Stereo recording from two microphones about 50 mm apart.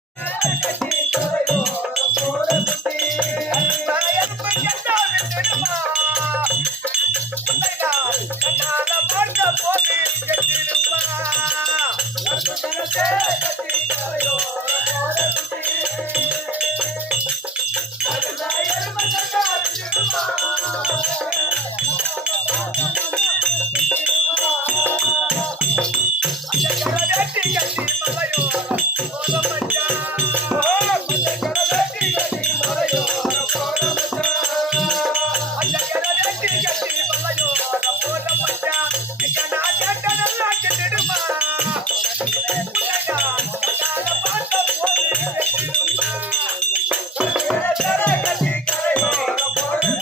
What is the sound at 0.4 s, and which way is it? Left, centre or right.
Music, centre.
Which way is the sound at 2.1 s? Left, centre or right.
Centre.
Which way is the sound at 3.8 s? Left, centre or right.
Right.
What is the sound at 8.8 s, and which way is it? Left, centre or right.
Music, right.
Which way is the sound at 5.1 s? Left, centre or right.
Centre.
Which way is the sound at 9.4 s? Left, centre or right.
Right.